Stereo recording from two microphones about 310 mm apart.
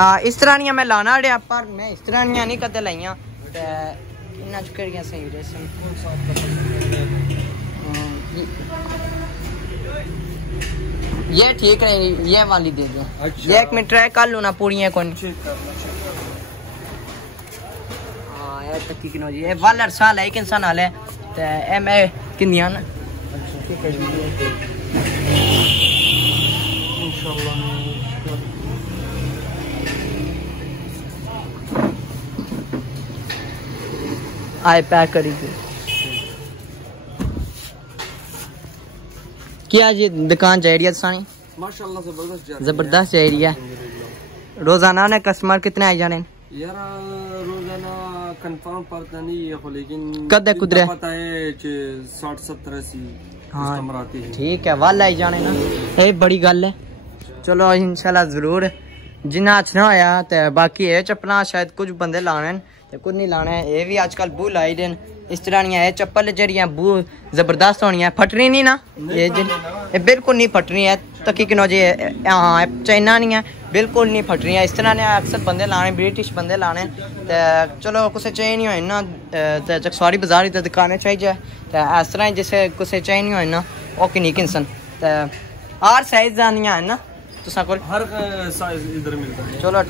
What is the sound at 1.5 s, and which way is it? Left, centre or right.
A man's voice, centre.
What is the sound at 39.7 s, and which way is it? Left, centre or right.
Speech, centre.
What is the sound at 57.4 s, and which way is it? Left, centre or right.
Speech, centre.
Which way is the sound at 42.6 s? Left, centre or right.
Centre.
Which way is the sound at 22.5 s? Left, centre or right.
Centre.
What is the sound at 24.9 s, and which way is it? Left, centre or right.
Vehicle, right.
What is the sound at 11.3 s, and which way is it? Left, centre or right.
A man's voice, centre.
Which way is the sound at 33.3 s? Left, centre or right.
Right.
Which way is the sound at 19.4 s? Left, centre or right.
Centre.